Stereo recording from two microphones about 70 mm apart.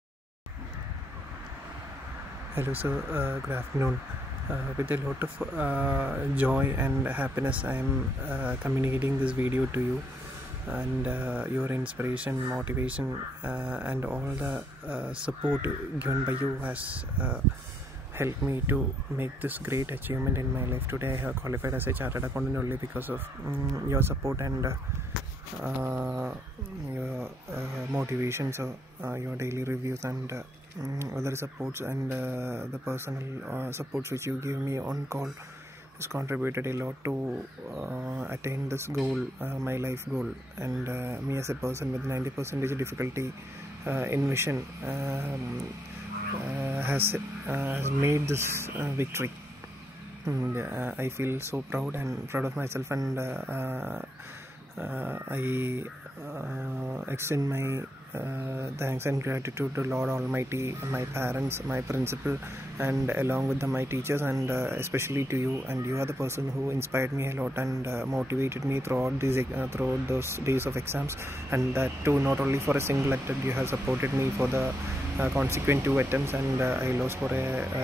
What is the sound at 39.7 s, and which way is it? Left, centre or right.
Speech, right.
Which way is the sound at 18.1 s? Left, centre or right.
Right.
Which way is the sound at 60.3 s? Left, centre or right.
Right.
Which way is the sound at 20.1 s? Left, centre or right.
Right.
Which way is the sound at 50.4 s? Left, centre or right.
Right.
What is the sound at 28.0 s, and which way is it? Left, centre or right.
Speech, right.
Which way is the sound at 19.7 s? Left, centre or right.
Right.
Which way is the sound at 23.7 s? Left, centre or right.
Right.